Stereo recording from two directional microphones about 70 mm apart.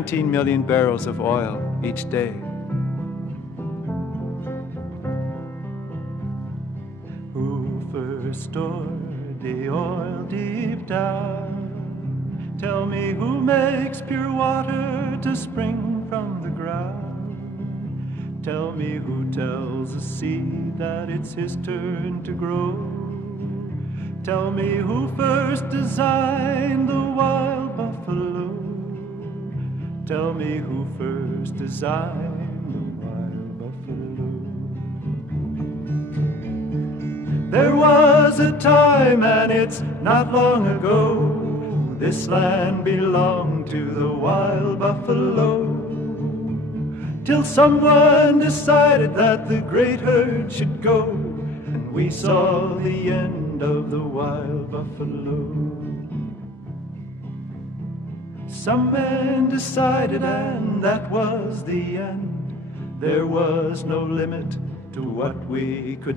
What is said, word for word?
nineteen million barrels of oil each day. Who first stored the oil deep down? Tell me who makes pure water to spring from the ground? Tell me who tells the seed that it's his turn to grow? Tell me who first designed the wild buffalo? Tell me who first designed the wild buffalo? There was a time, and it's not long ago, this land belonged to the wild buffalo. Till someone decided that the great herd should go, and we saw the end of the wild buffalo. Some men decided, and that was the end. There was no limit to what we could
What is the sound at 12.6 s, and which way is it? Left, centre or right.
Music, left.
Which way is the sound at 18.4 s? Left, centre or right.
Left.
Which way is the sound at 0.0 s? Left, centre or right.
Left.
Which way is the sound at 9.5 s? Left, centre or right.
Left.